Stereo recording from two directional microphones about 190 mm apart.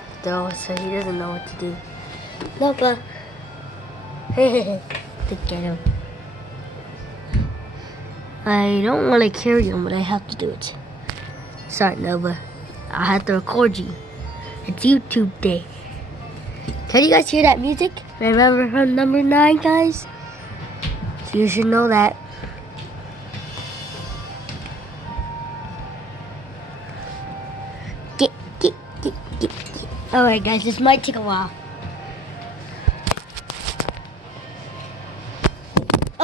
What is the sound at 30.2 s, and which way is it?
A woman's voice, 10° left (ahead or behind).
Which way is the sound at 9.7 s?
20° right (ahead or behind).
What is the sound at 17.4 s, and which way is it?
Speech, 15° right (ahead or behind).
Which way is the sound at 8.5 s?
5° right (ahead or behind).